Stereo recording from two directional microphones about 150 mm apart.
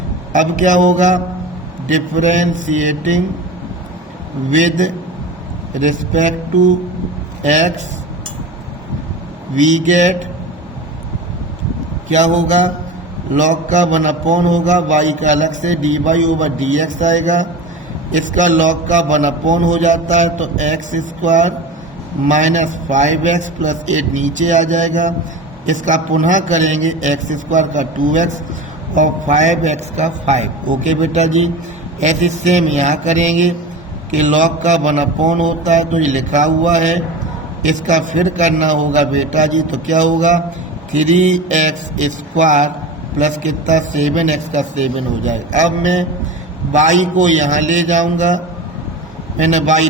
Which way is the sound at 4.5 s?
55° right (ahead or behind).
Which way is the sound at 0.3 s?
55° right (ahead or behind).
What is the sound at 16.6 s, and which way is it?
A man's voice, 55° right (ahead or behind).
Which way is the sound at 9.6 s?
55° right (ahead or behind).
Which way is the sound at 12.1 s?
55° right (ahead or behind).